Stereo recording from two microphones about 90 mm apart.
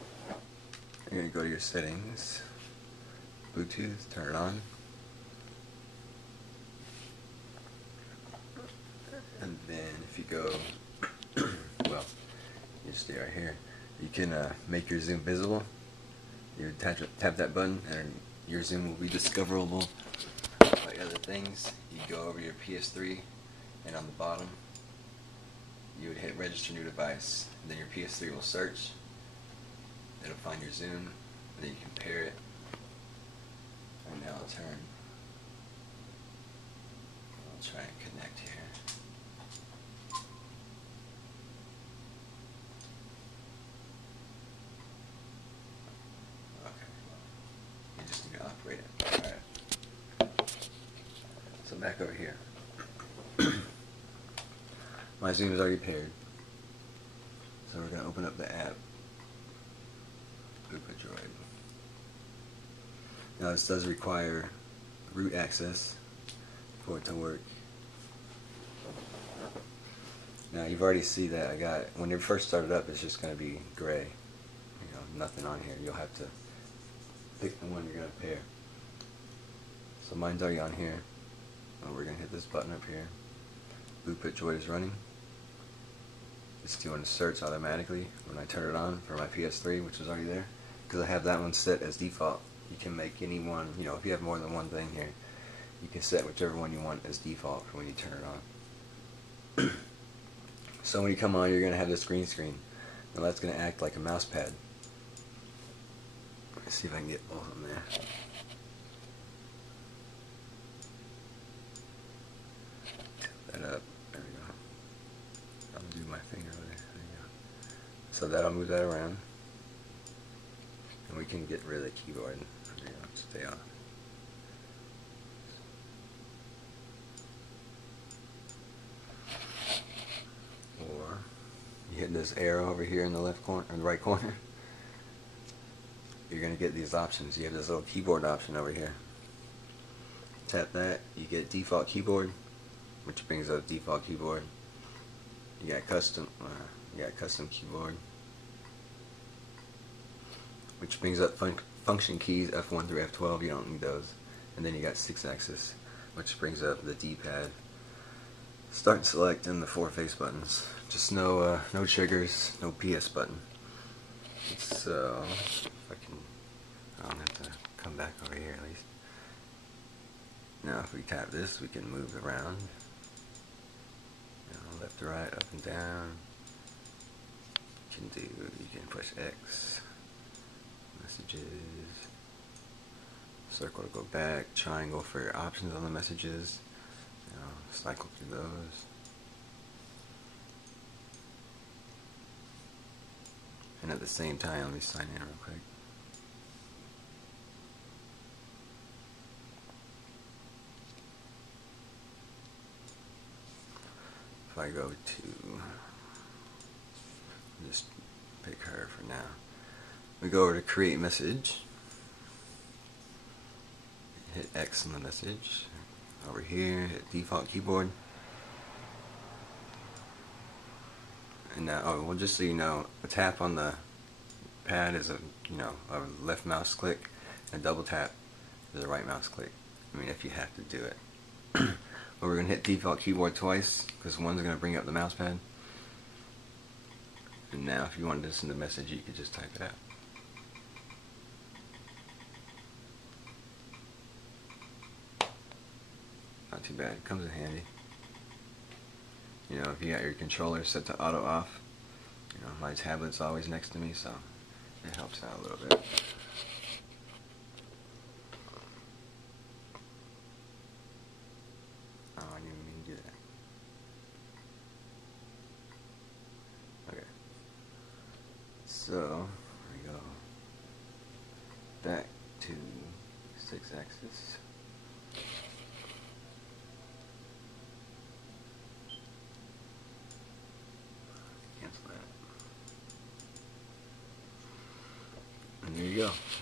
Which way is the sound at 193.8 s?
25° right (ahead or behind).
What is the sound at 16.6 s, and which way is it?
Speech, 25° left (ahead or behind).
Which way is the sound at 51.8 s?
5° left (ahead or behind).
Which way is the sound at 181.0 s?
25° right (ahead or behind).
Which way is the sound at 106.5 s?
25° left (ahead or behind).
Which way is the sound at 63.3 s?
25° left (ahead or behind).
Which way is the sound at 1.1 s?
30° left (ahead or behind).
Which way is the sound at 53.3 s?
20° left (ahead or behind).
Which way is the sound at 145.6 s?
30° left (ahead or behind).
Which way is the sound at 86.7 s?
25° left (ahead or behind).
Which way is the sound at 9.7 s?
30° left (ahead or behind).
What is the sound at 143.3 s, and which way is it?
Speech, 25° left (ahead or behind).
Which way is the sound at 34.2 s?
15° left (ahead or behind).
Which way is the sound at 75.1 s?
25° left (ahead or behind).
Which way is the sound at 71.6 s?
25° left (ahead or behind).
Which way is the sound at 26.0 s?
15° left (ahead or behind).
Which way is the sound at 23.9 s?
15° left (ahead or behind).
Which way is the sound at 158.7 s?
25° left (ahead or behind).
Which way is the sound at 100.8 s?
25° left (ahead or behind).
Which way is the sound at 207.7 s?
30° right (ahead or behind).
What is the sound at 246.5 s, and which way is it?
Speech, 15° right (ahead or behind).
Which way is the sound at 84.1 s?
25° left (ahead or behind).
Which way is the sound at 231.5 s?
15° right (ahead or behind).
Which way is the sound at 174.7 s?
20° right (ahead or behind).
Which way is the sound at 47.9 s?
15° left (ahead or behind).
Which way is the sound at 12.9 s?
25° left (ahead or behind).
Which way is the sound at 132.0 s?
30° left (ahead or behind).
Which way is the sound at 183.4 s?
25° right (ahead or behind).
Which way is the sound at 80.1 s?
25° left (ahead or behind).